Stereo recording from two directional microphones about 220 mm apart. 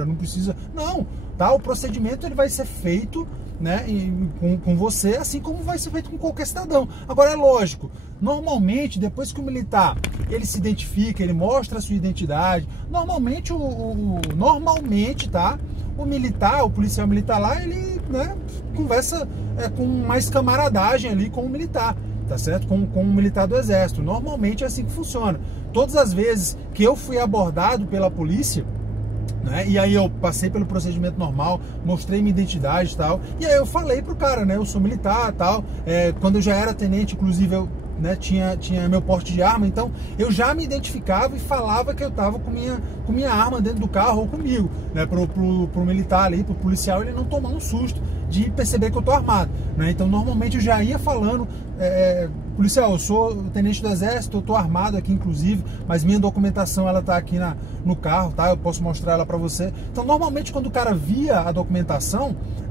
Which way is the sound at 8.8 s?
20° right (ahead or behind).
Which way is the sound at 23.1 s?
15° right (ahead or behind).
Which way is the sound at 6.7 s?
10° right (ahead or behind).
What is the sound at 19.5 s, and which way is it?
Speech, 15° right (ahead or behind).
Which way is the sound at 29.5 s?
10° right (ahead or behind).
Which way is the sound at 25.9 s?
10° right (ahead or behind).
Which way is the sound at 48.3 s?
10° right (ahead or behind).